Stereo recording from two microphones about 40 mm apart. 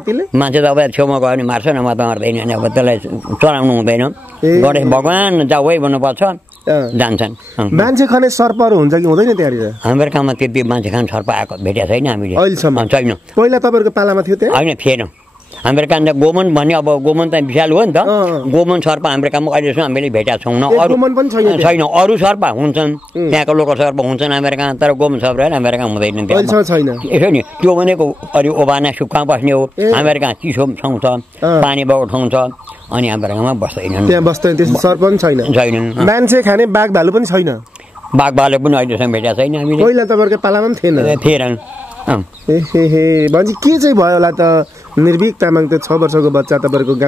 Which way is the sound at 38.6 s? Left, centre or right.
Right.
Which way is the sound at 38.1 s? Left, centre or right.
Right.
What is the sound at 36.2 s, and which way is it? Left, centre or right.
A man's voice, right.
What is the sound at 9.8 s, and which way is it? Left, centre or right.
A man's voice, right.